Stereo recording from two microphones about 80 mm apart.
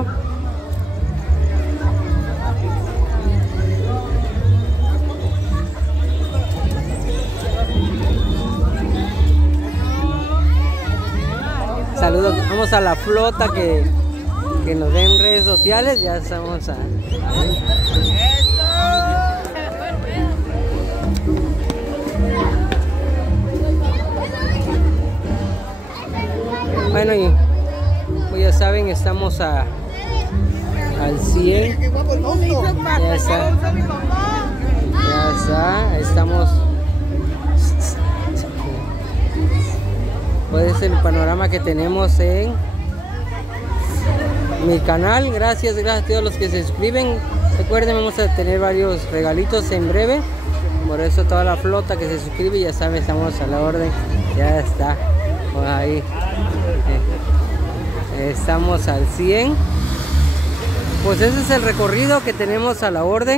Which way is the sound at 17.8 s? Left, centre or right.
Centre.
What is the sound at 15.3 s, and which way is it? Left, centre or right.
Speech, left.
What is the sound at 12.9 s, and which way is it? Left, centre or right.
Speech, left.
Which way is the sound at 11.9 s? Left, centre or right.
Left.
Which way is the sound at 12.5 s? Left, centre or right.
Left.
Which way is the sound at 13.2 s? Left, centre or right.
Left.